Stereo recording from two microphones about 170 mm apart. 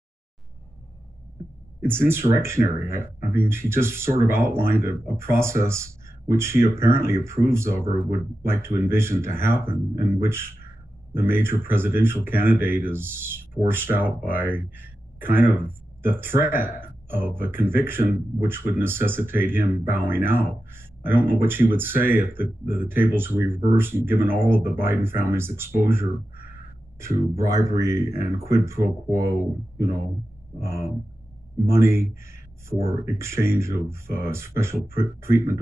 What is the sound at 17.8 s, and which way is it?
Speech, 10° right (ahead or behind).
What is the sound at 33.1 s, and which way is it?
Speech, 15° right (ahead or behind).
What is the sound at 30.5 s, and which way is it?
Speech, 15° right (ahead or behind).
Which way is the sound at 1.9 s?
15° right (ahead or behind).